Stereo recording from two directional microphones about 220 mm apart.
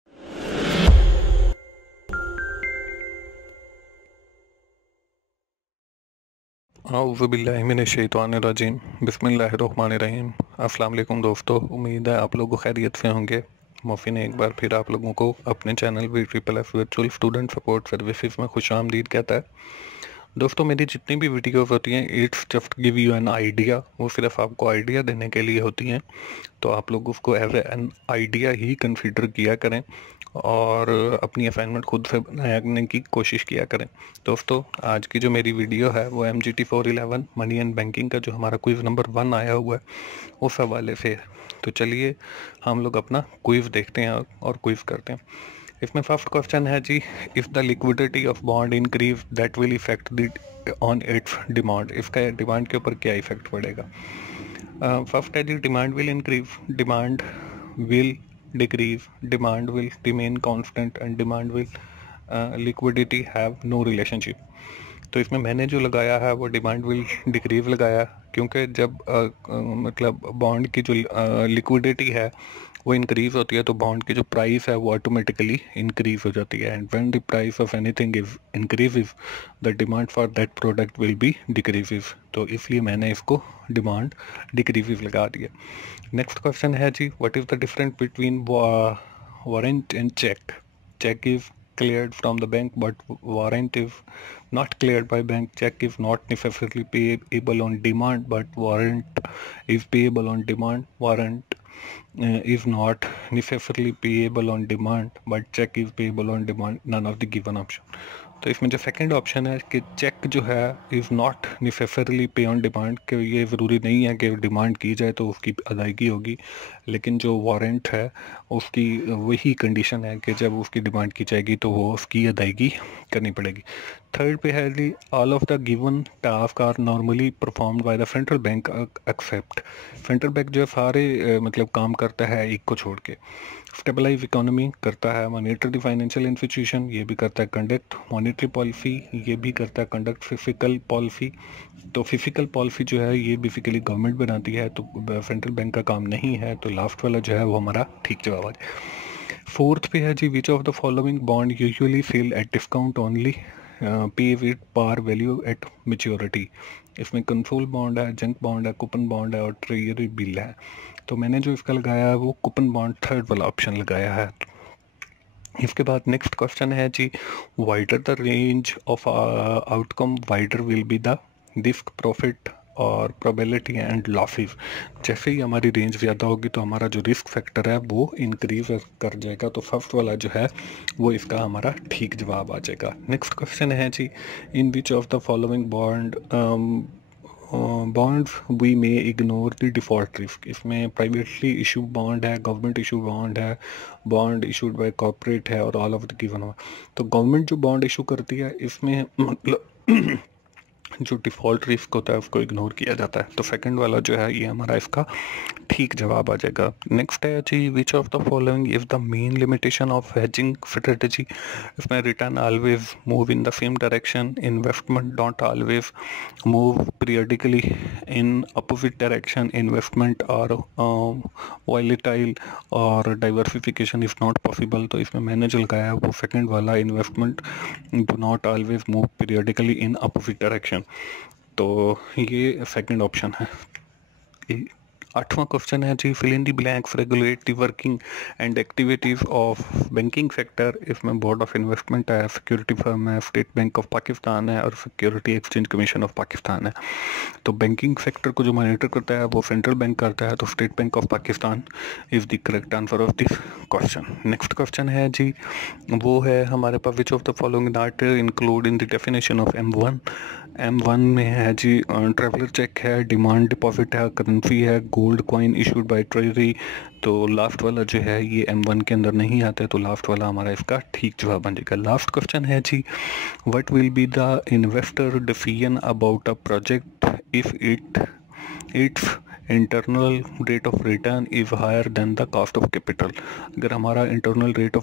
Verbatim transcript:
औज़ुबिल्लाहि मिनश्शैतानिर्रजीम बिस्मिल्लाहिर्रहमानिर्रहीम। अस्सलाम वालेकुम दोस्तों, उम्मीद है आप लोग खैरियत से होंगे। मोफी ने एक बार फिर आप लोगों को अपने channel we triple S virtual student support services में खुशामदीद कहता है। दोस्तों, मेरी जितनी भी वीडियोस होती हैं it's just give you an idea, वो सिर्फ आपको आइडिया देने के लिए होती हैं, तो आप लोग उसको as an idea he consider किया करें और अपनी असाइनमेंट खुद से बनाने की कोशिश किया करें। दोस्तों, आज की जो मेरी वीडियो है वो M G T four eleven money and banking का जो हमारा क्विज़ नंबर वन आया हुआ है उस हवाले से है। तो चलिए हम लोग अपना क्विज़ देखते हैं और क्विज़ करते हैं। इसमें फर्स्ट क्वेश्चन है जी, if the liquidity of bond increase that will effect the on it's demand. इसका डिमांड के ऊपर क्या इफेक्ट पड़ेगा? फर्स्ट uh, है जी, demand will increase, demand will decrease, demand will remain constant and demand will uh, liquidity have no relationship। तो इसमें मैंने जो लगाया है वो डिमांड विल डिक्रीज लगाया, क्योंकि जब uh, uh, मतलब बॉन्ड की जो लिक्विडिटी uh, है वो इंक्रीज़ होती है तो बॉन्ड की जो प्राइस है वो ऑटोमेटिकली इंक्रीज़ हो जाती है। And when the price of anything is increases the demand for that product will be decreases. तो इसलिए मैंने इसको डिमांड डिक्रीजेज लगा दिया। नेक्स्ट क्वेश्चन है जी, what is the difference between warrant and check? Check is cleared from the bank but warrant is not cleared by bank. Check is not necessarily payable on demand but warrant is payable on demand. Warrant uh, is not necessarily payable on demand but check is payable on demand. None of the given option। तो इसमें जो second option है कि check जो है is not necessarily पे on demand, कि ये ज़रूरी नहीं है कि डिमांड की जाए तो उसकी अदायगी होगी, लेकिन जो वारंट है उसकी वही कंडीशन है कि जब उसकी डिमांड की जाएगी तो वो उसकी अदायगी करनी पड़ेगी। थर्ड पे है जी, all of the given task are normally performed by the central bank accept. Central bank जो है सारे मतलब काम करता है एक को छोड़ के। स्टेबलाइज इकोनॉमी करता है, मॉनिटर द फाइनेंशियल इंस्टीट्यूशन ये भी करता है, कंडक्ट मॉनिटरी पॉलिसी ये भी करता है, कंडक्ट फिजिकल पॉलिसी। तो फिजिकल पॉलिसी जो है ये बेसिकली गवर्नमेंट बनाती है, तो सेंट्रल बैंक का काम नहीं है, तो लास्ट वाला जो है वो हमारा ठीक जवाब आ जाए। फोर्थ पे है जी, which of the following bond usually cell at discount only pay with par value eight maturity. इसमें कंट्रोल बॉन्ड है, जंक बॉन्ड है, कूपन बॉन्ड है और ट्रेजरी बिल है। तो मैंने जो इसका लगाया है वो कूपन बॉन्ड थर्ड वाला ऑप्शन लगाया है। इसके बाद नेक्स्ट क्वेश्चन है जी, wider the range of outcome wider will be the risk profit और प्रोबेबिलिटी एंड लॉसेस। जैसे ही हमारी रेंज ज़्यादा होगी तो हमारा जो रिस्क फैक्टर है वो इंक्रीज कर जाएगा, तो फर्स्ट वाला जो है वो इसका हमारा ठीक जवाब आ जाएगा। नेक्स्ट क्वेश्चन है जी, इन which of the following bond bonds we may ignore the default risk. इसमें प्राइवेटली इशू बॉन्ड है, गवर्नमेंट इशू बॉन्ड है, बॉन्ड इशूड बाय कॉर्पोरेट है और ऑल ऑफ द गिवन। तो गवर्नमेंट जो बॉन्ड इशू करती है इसमें मतलब जो डिफ़ॉल्ट रिस्क होता है उसको इग्नोर किया जाता है, तो सेकंड वाला जो है ये हमारा इसका ठीक जवाब आ जाएगा। नेक्स्ट है जी, which of the following is the main limitation of hedging strategy. इसमें return always move in the same direction, investment don't always move periodically in opposite direction, investment और वॉलेटाइल और डाइवर्सिफिकेशन इज़ नॉट पॉसिबल। तो इसमें मैंने जो लगाया है वो सेकेंड वाला, investment do not always move periodically in opposite direction, तो ये सेकंड ऑप्शन है। आठवां क्वेश्चन है जी, fill in the blanks regulate the working and activities of banking sector. इसमें बोर्ड ऑफ इन्वेस्टमेंट है, सिक्योरिटी फर्म है, स्टेट बैंक ऑफ पाकिस्तान है और security exchange commission of Pakistan है। तो बैंकिंग सेक्टर को जो मॉनिटर करता है वो सेंट्रल बैंक करता है, तो state bank of Pakistan is the correct answer of this question. Next question है जी, वो है हमारे पास, which of the following not include in the definition of M one. M one में है जी, ट्रैवलर चेक है, डिमांड डिपॉजिट है, करेंसी है, gold coin issued by treasury. तो लास्ट वाला जो है ये एम वन के अंदर नहीं आता है, तो लास्ट वाला हमारा इसका ठीक जवाब बन जाएगा। लास्ट क्वेश्चन है जी, what will be the investor decision about a project if it it's internal rate of return is higher than the cost of capital. अगर हमारा इंटरनल रेट ऑफ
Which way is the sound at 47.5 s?
50° left (ahead or behind).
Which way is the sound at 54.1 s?
30° left (ahead or behind).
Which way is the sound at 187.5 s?
25° left (ahead or behind).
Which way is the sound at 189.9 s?
40° left (ahead or behind).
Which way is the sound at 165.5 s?
45° left (ahead or behind).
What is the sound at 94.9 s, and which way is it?
Speech, 45° left (ahead or behind).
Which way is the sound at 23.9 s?
40° left (ahead or behind).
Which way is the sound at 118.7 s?
45° left (ahead or behind).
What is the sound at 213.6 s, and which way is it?
Speech, 50° left (ahead or behind).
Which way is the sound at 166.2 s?
45° left (ahead or behind).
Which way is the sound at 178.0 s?
35° left (ahead or behind).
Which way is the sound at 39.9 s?
30° left (ahead or behind).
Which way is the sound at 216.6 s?
50° left (ahead or behind).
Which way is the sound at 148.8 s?
30° left (ahead or behind).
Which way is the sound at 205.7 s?
55° left (ahead or behind).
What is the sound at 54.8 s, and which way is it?
A man's voice, 45° left (ahead or behind).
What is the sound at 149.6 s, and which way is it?
Speech, 45° left (ahead or behind).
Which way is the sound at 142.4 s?
40° left (ahead or behind).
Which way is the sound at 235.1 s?
50° left (ahead or behind).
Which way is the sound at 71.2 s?
45° left (ahead or behind).